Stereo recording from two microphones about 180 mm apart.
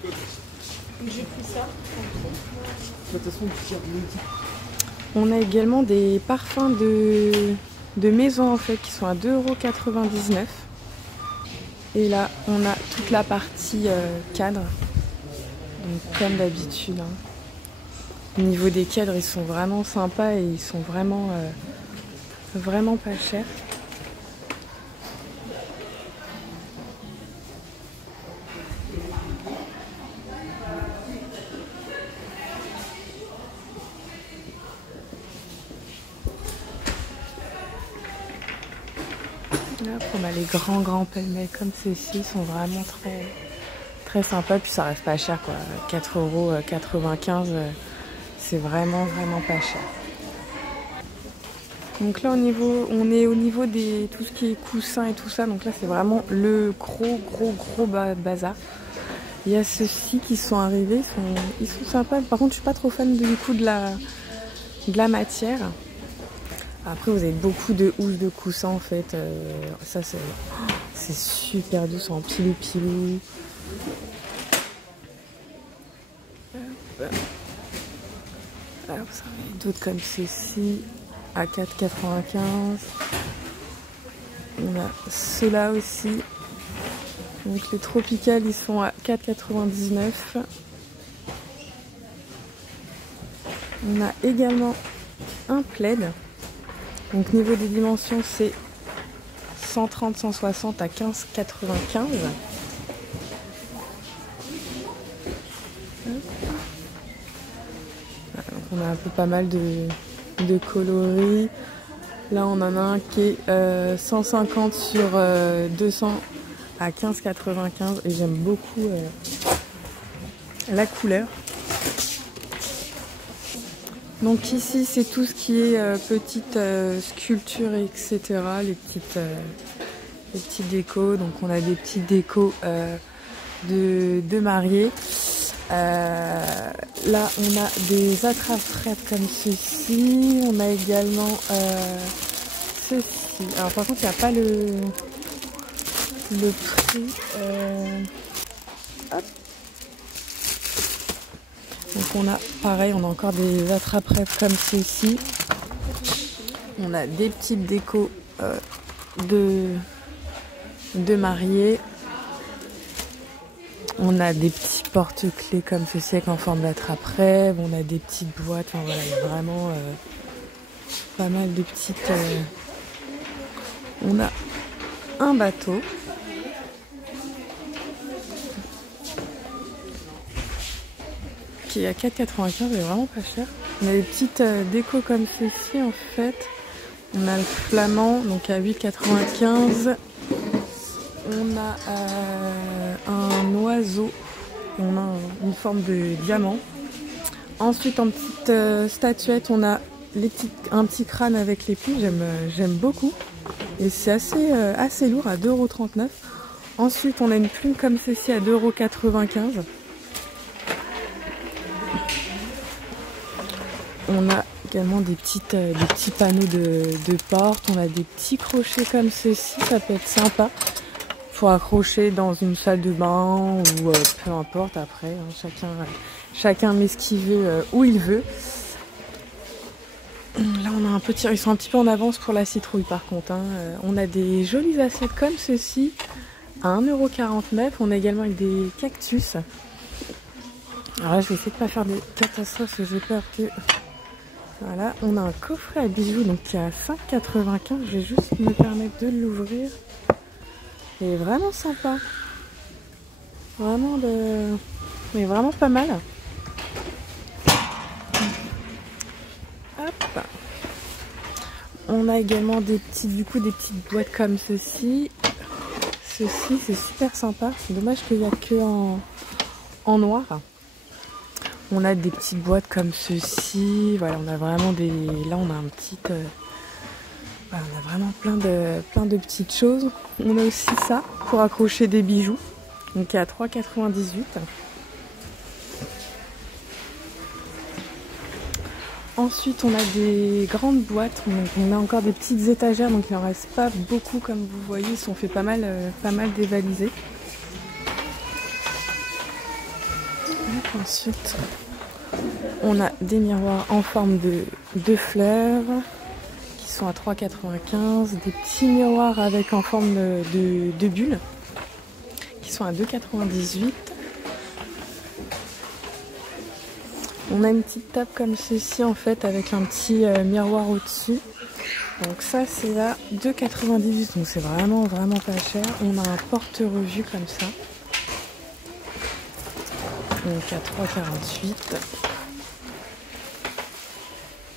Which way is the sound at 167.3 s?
25° right (ahead or behind).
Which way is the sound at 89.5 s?
25° right (ahead or behind).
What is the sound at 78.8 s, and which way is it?
Music, 10° right (ahead or behind).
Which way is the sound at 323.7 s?
15° left (ahead or behind).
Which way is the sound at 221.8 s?
10° right (ahead or behind).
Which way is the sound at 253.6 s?
25° right (ahead or behind).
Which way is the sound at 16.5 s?
5° right (ahead or behind).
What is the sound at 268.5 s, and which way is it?
Speech, 35° right (ahead or behind).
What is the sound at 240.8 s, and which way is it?
Speech, 20° right (ahead or behind).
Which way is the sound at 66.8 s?
20° right (ahead or behind).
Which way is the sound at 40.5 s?
5° right (ahead or behind).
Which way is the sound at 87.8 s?
20° right (ahead or behind).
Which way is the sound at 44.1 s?
10° right (ahead or behind).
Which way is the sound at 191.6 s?
20° right (ahead or behind).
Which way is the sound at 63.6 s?
5° left (ahead or behind).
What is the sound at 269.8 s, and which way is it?
Speech, 30° right (ahead or behind).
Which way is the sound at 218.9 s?
35° right (ahead or behind).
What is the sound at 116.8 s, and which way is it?
Speech, 15° right (ahead or behind).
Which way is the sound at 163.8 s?
10° right (ahead or behind).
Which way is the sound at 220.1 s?
25° right (ahead or behind).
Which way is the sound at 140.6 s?
15° right (ahead or behind).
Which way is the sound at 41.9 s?
5° left (ahead or behind).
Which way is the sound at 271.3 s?
15° right (ahead or behind).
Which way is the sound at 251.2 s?
20° right (ahead or behind).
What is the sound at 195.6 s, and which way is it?
Speech, 10° right (ahead or behind).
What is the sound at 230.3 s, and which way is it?
Speech, centre (ahead or behind).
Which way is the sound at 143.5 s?
20° right (ahead or behind).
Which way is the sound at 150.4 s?
55° left (ahead or behind).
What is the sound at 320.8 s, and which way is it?
Speech, 20° right (ahead or behind).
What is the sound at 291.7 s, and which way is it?
Speech, 15° left (ahead or behind).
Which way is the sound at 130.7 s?
Centre (ahead or behind).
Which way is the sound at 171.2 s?
25° right (ahead or behind).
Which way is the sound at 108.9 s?
20° right (ahead or behind).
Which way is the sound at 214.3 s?
20° right (ahead or behind).